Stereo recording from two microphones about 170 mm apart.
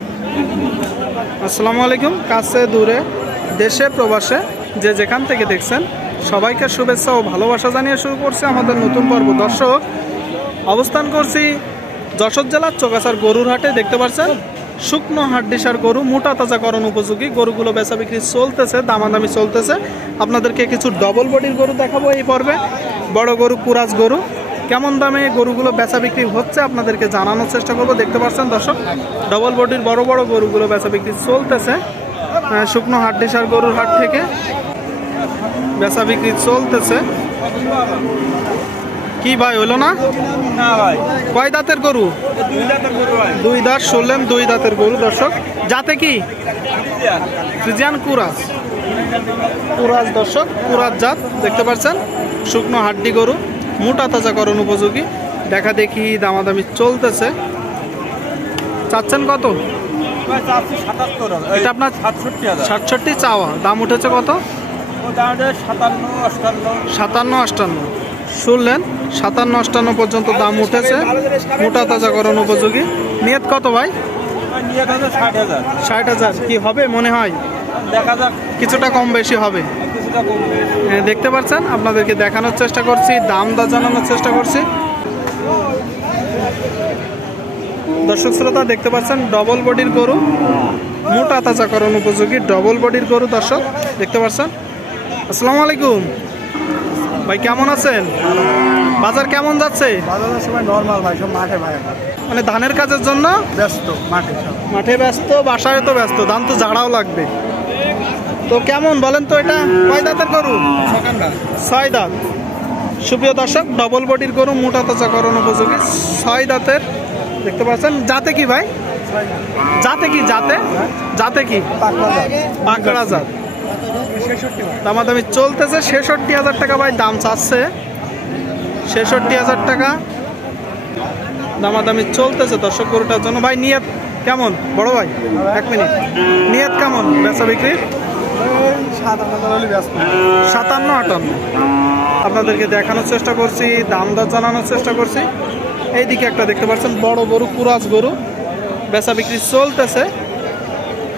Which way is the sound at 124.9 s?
5° right (ahead or behind).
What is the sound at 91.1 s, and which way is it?
Speech, 10° right (ahead or behind).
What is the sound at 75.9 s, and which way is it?
Speech, 10° left (ahead or behind).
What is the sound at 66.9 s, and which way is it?
Speech, 5° right (ahead or behind).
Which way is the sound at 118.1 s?
10° right (ahead or behind).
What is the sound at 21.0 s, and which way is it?
Speech, 15° left (ahead or behind).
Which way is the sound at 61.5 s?
10° right (ahead or behind).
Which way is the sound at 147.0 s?
25° right (ahead or behind).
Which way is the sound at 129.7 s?
5° right (ahead or behind).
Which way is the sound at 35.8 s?
10° right (ahead or behind).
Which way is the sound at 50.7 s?
10° right (ahead or behind).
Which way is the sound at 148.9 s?
5° right (ahead or behind).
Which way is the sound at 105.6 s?
10° right (ahead or behind).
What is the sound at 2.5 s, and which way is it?
Speech, 20° right (ahead or behind).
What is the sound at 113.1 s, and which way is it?
Speech, 5° left (ahead or behind).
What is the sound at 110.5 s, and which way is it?
Speech, 35° right (ahead or behind).